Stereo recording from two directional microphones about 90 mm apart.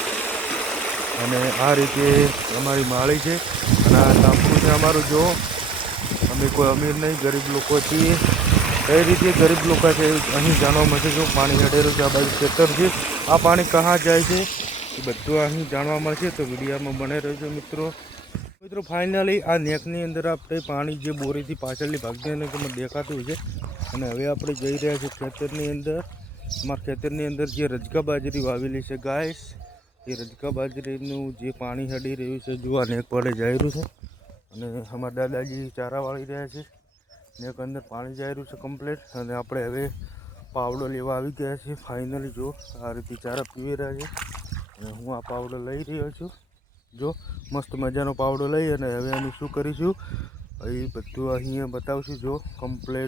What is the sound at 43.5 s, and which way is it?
Speech, 50° left (ahead or behind).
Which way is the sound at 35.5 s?
30° left (ahead or behind).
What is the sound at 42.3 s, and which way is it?
Speech, 20° left (ahead or behind).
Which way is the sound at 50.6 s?
25° left (ahead or behind).